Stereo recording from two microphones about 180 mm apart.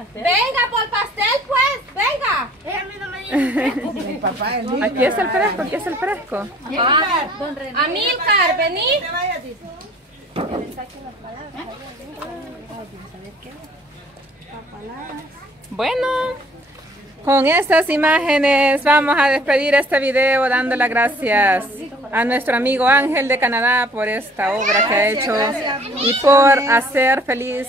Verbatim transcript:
Venga, por pastel, pues, venga. Mi papá es lindo. Aquí es el fresco, aquí es el fresco. Ah, Amílcar, vení. Que le saquen las palabras. Bueno, con estas imágenes vamos a despedir este video dando las gracias a nuestro amigo Ángel de Canadá por esta obra que ha hecho y por hacer feliz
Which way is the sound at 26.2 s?
15° right (ahead or behind).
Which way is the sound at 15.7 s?
Centre (ahead or behind).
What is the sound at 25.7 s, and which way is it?
A child's voice, 35° right (ahead or behind).